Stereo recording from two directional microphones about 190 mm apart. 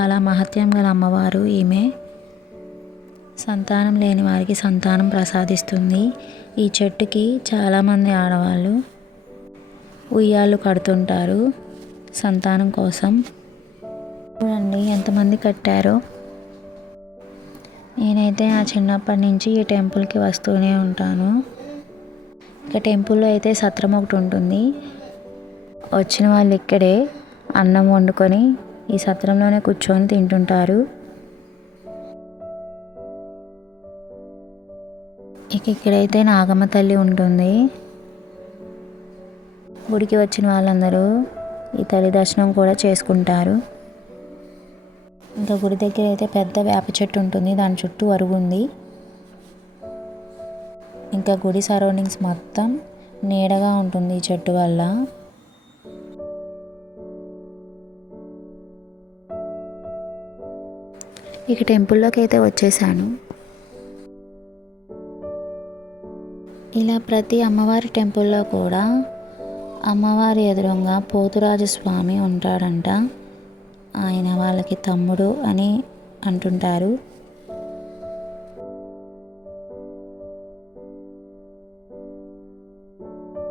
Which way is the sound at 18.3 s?
45° left (ahead or behind).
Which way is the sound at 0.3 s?
25° left (ahead or behind).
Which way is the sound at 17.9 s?
20° left (ahead or behind).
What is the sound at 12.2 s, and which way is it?
Speech, 45° left (ahead or behind).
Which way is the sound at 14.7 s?
45° left (ahead or behind).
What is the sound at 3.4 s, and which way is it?
Speech, 20° left (ahead or behind).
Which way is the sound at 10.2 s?
25° left (ahead or behind).